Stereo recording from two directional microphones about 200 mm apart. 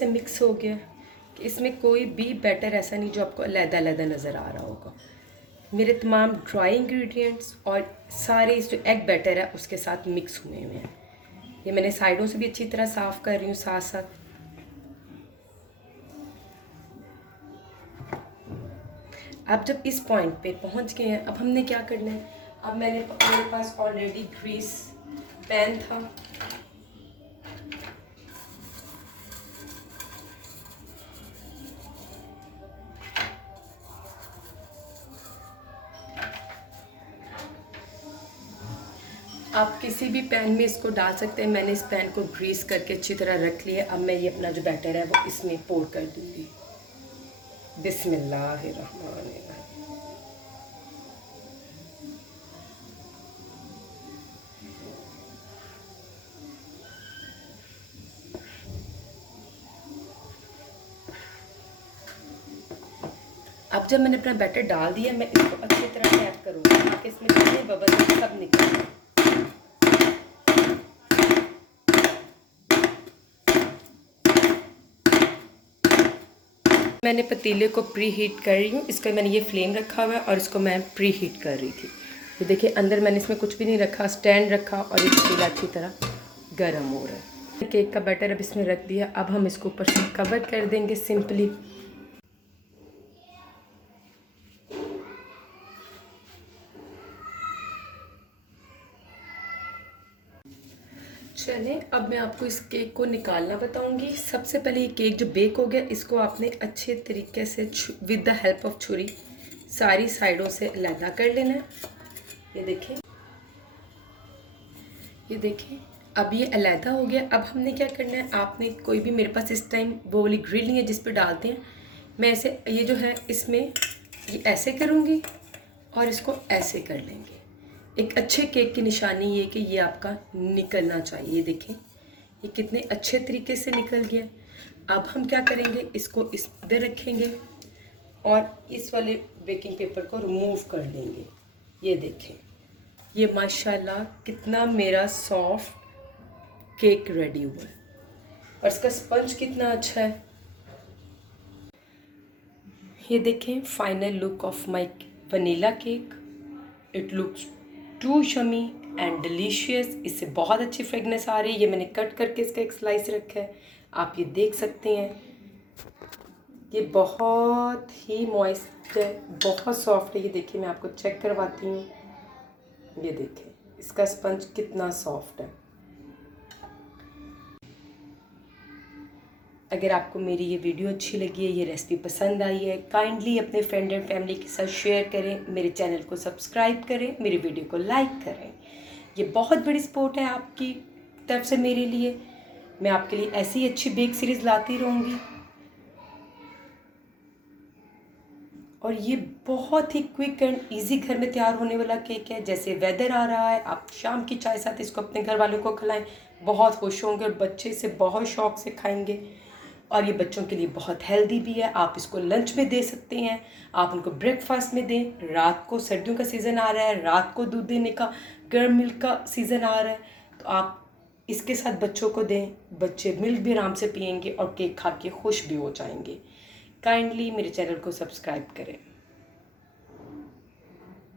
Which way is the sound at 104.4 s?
50° right (ahead or behind).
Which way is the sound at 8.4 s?
50° right (ahead or behind).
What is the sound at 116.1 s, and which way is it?
A woman's voice, 55° right (ahead or behind).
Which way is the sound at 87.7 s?
5° left (ahead or behind).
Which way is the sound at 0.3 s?
50° right (ahead or behind).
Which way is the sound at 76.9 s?
Centre (ahead or behind).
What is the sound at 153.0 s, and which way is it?
A woman's voice, centre (ahead or behind).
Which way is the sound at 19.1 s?
50° right (ahead or behind).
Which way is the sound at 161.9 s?
Centre (ahead or behind).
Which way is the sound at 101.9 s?
55° right (ahead or behind).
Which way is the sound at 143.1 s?
55° right (ahead or behind).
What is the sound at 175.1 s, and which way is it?
A woman's voice, 5° right (ahead or behind).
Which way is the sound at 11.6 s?
50° right (ahead or behind).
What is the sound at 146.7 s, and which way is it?
Speech, 55° right (ahead or behind).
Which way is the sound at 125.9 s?
55° right (ahead or behind).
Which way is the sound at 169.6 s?
15° right (ahead or behind).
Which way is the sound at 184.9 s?
Centre (ahead or behind).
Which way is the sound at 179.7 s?
Centre (ahead or behind).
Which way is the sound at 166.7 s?
10° right (ahead or behind).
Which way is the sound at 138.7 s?
40° right (ahead or behind).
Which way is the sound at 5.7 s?
50° right (ahead or behind).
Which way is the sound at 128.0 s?
55° right (ahead or behind).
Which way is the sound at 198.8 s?
Centre (ahead or behind).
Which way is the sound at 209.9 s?
Centre (ahead or behind).